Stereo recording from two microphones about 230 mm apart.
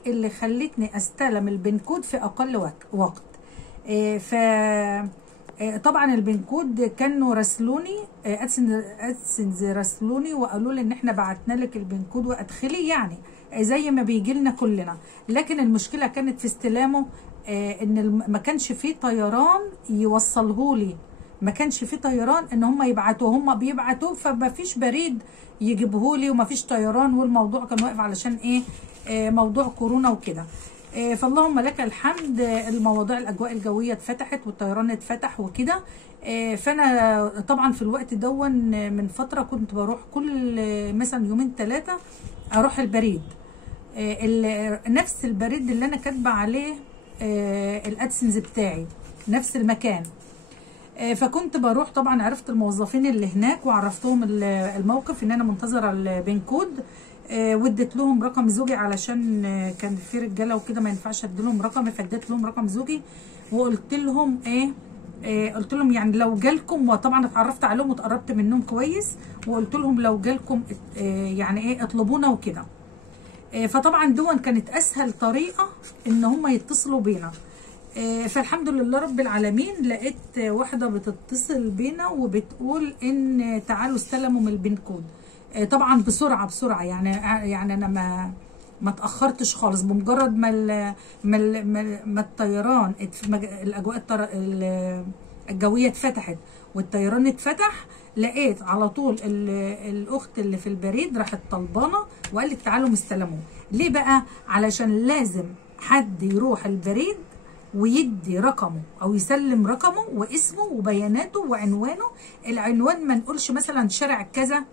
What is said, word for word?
اللي خلتني استلم البنكود في اقل وقت. آه ف آه طبعا البنكود كانوا راسلوني آه ادسنس راسلوني وقالوا لي ان احنا بعتنا لك البنكود وادخلي، يعني آه زي ما بيجي لنا كلنا. لكن المشكله كانت في استلامه، آه ان ما كانش فيه طيران يوصلهولي، ما كانش فيه طيران ان هم يبعتوه، هم بيبعتوه فما فيش بريد يجيبهولي وما فيش طيران، والموضوع كان واقف علشان ايه؟ آه موضوع كورونا وكده. آه فاللهم لك الحمد، آه المواضيع الاجواء الجويه اتفتحت والطيران اتفتح وكده. آه فانا طبعا في الوقت دون من فتره كنت بروح كل آه مثلا يومين ثلاثه اروح البريد، آه نفس البريد اللي انا كاتبه عليه آه الادسنس بتاعي، نفس المكان. فكنت بروح طبعا، عرفت الموظفين اللي هناك وعرفتهم الموقف ان انا منتظره البنكود، واديت لهم رقم زوجي علشان كان في رجاله وكده ما ينفعش ادي لهم رقم، فاديت لهم رقم زوجي وقلت لهم ايه, إيه قلت لهم يعني لو جالكم، وطبعا اتعرفت عليهم واتقربت منهم كويس، وقلت لهم لو جالكم إيه يعني ايه اطلبونا وكده. إيه فطبعا دون كانت اسهل طريقه ان هم يتصلوا بينا. فالحمد لله رب العالمين لقيت واحده بتتصل بينا وبتقول ان تعالوا استلموا من البنكود. طبعا بسرعه بسرعه يعني يعني انا ما ما اتاخرتش خالص، بمجرد ما ال ما, ال ما الطيران الاجواء الجويه اتفتحت والطيران اتفتح، لقيت على طول الاخت اللي في البريد راحت طلبانه وقالت تعالوا مستلموه. ليه بقى؟ علشان لازم حد يروح البريد ويدي رقمه او يسلم رقمه واسمه وبياناته وعنوانه. العنوان ما نقولش مثلا شارع كذا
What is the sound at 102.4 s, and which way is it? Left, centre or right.
Speech, right.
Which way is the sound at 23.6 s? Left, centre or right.
Right.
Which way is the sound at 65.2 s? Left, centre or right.
Right.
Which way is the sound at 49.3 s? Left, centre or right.
Right.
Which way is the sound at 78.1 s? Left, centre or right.
Right.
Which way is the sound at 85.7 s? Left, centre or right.
Right.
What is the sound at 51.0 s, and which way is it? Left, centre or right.
Speech, right.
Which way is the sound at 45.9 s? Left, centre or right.
Right.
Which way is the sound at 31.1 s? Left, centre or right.
Right.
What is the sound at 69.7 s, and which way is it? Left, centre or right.
A woman's voice, right.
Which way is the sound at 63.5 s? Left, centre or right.
Right.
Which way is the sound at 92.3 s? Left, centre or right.
Right.